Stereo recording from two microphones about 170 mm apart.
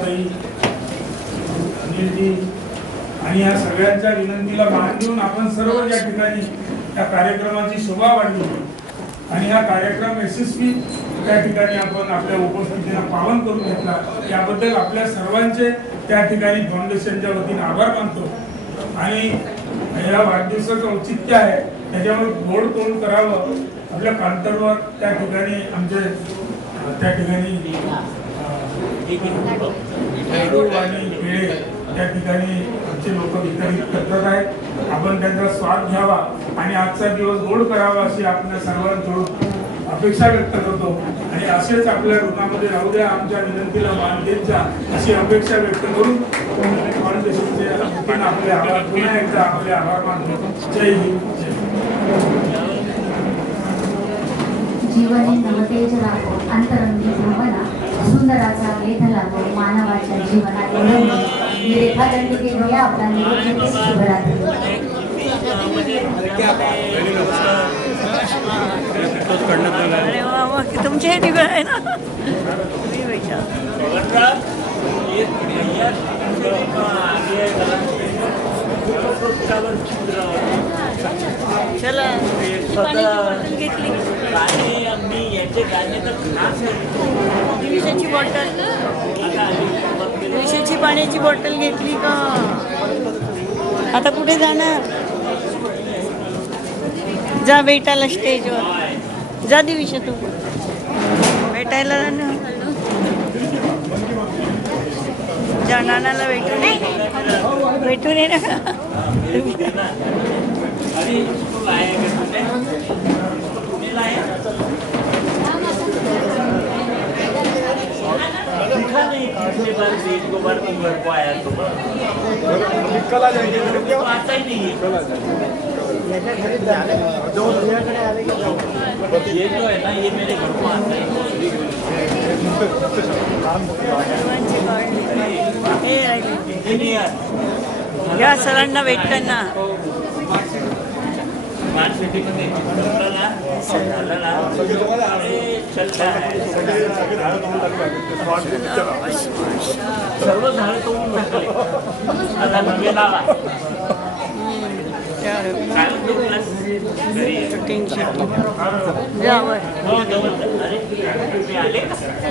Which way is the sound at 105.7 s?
5° left (ahead or behind).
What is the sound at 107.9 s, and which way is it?
A woman's voice, 10° left (ahead or behind).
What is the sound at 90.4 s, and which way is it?
A woman's voice, 15° right (ahead or behind).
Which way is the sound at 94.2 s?
20° right (ahead or behind).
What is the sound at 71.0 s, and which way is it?
Speech, centre (ahead or behind).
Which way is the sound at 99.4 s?
5° left (ahead or behind).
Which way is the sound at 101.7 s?
5° right (ahead or behind).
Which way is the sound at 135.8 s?
20° left (ahead or behind).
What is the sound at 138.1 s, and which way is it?
Speech, 10° left (ahead or behind).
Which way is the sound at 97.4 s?
5° left (ahead or behind).